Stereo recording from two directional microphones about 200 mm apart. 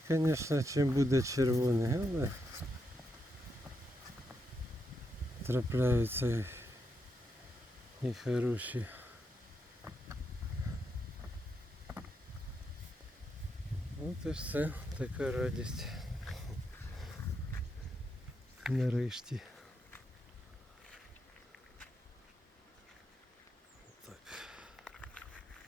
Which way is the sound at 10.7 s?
15° right (ahead or behind).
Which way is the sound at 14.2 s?
5° right (ahead or behind).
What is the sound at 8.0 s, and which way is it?
Speech, 5° right (ahead or behind).